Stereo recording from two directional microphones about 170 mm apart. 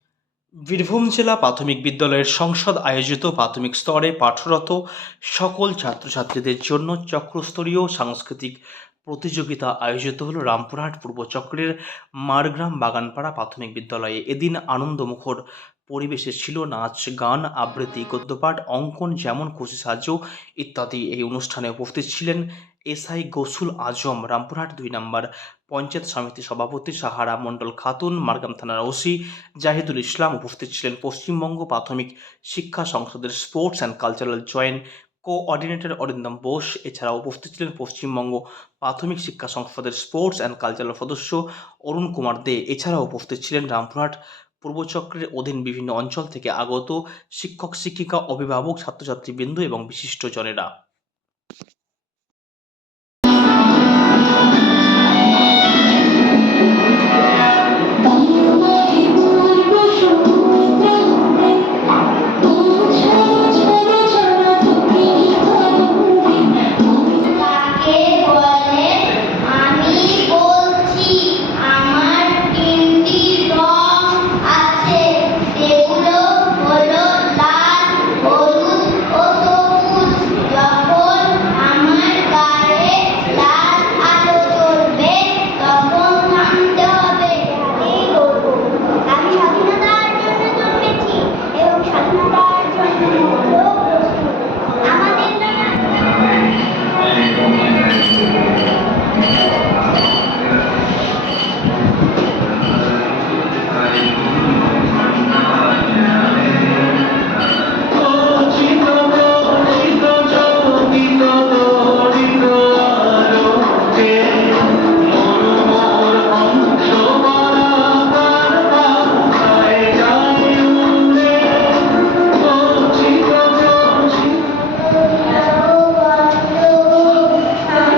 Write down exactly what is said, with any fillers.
বীরভূম জেলা প্রাথমিক বিদ্যালয়ের সংসদ আয়োজিত প্রাথমিক স্তরে পাঠরত সকল ছাত্রছাত্রীদের জন্য চক্রস্তরীয় সাংস্কৃতিক প্রতিযোগিতা আয়োজিত হলো রামপুরহাট পূর্ব চক্রের মারগ্রাম বাগানপাড়া প্রাথমিক বিদ্যালয়ে। এদিন আনন্দমুখর পরিবেশে ছিল নাচ, গান, আবৃত্তি, গদ্যপাঠ, অঙ্কন, যেমন খুশি সাহায্য ইত্যাদি। এই অনুষ্ঠানে উপস্থিত ছিলেন এসআই গৌসুল আজম, রামপুরহাট দুই নম্বর পঞ্চায়েত সমিতি সভাপতি সাহারা মণ্ডল খাতুন, মারগ্রাম থানার ওসি জাহিদুল ইসলাম। উপস্থিত ছিলেন পশ্চিমবঙ্গ প্রাথমিক শিক্ষা সংসদের sports and cultural joint coordinator Arindam Bose. এছাড়াও উপস্থিত ছিলেন পশ্চিমবঙ্গ প্রাথমিক শিক্ষা সংসদের স্পোর্টস অ্যান্ড কালচারাল সদস্য অরুণ কুমার দে। এছাড়াও উপস্থিত ছিলেন রামপুরহাট পূর্বচক্রের অধীন বিভিন্ন অঞ্চল থেকে আগত শিক্ষক, শিক্ষিকা, অভিভাবক, ছাত্রছাত্রীবৃন্দ এবং বিশিষ্টজনেরা।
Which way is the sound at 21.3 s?
20° left (ahead or behind).